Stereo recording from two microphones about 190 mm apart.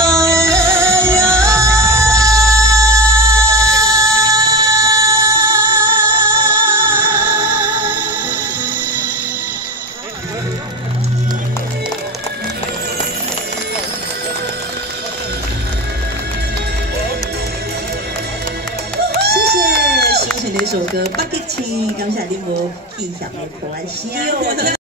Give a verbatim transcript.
这首歌《北极星》，感谢你无气象的破声。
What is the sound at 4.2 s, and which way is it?
Music, 15° right (ahead or behind).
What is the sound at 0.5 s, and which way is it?
Music, 15° right (ahead or behind).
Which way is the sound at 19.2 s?
55° right (ahead or behind).